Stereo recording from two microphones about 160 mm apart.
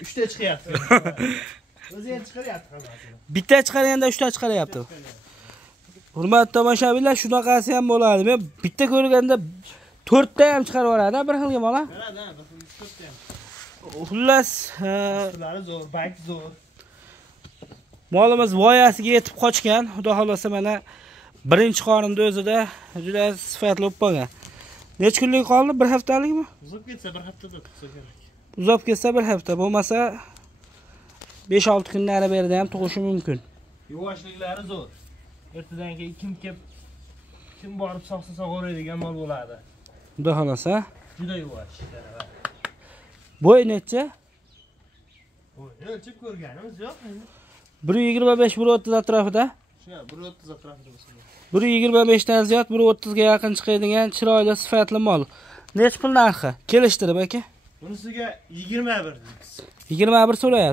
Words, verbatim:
uchta chiqyapti. O'zi ham chiqaryapti hammasini. Bitta chiqarganda uchta chiqaryapti. Hurmatli tomoshabinlar, shunaqasi ham bo'ladi. Men bitta ko'rganda to'rtta ham chiqarib yuboradi, bir xilga bola. Beradi, bir xilga to'rtta ham. Xullas, ularni zo'r, bak zo'r. Molimiz voyasiga yetib qochgan. Xudo xolasa mana birinchi qorinda o'zida juda sifatli bo'lib qolgan. Necha kunlik qoldi? Bir haftalikmi? Uzab ketsa bir haftada tug'sa kerak. Uzab ketsa bir hafta, bo'lmasa besh olti kunlar berida ham tug'ishi mumkin. Yuvashliklari zo'r. Ertadan keyin kim kelib kim borib soqsa sog'oradigan mol bo'ladi. Xudo xolasa. Juda yuvash. Bo'y necha? Bo'y o'lchib ko'rganimiz yo'q. bir yigirma besh bir o'ttiz atrofida. Shuna bir o'ttiz atrofida bo'lsa. bir yigirma besh dan ziyod bir o'ttiz ga yaqin chiqadigan chiroyli sifatli mol. Nech pul narxi? Kelishtirib aka. Bunisiga yigirma bir deymiz. yigirma bir so'rayapti.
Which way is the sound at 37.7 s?
Centre (ahead or behind).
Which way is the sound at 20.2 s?
5° right (ahead or behind).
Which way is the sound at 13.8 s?
20° right (ahead or behind).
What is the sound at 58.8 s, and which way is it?
Speech, 25° right (ahead or behind).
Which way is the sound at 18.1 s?
15° right (ahead or behind).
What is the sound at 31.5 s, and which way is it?
Speech, centre (ahead or behind).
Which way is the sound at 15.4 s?
75° left (ahead or behind).